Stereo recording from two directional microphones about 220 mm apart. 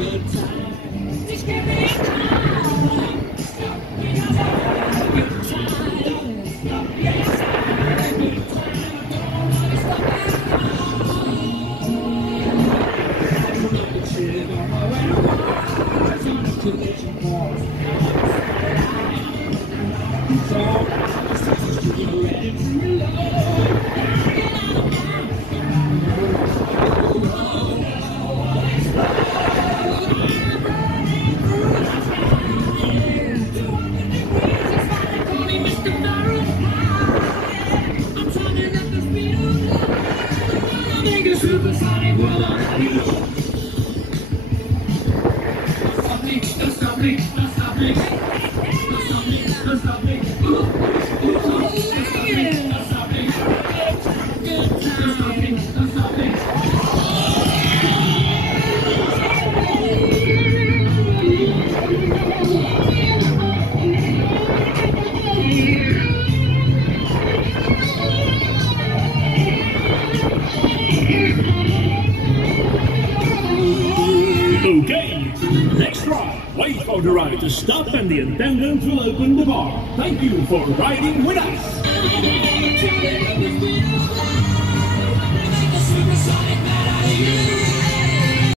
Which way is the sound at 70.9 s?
40° right (ahead or behind).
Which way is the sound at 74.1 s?
40° right (ahead or behind).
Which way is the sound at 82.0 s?
65° right (ahead or behind).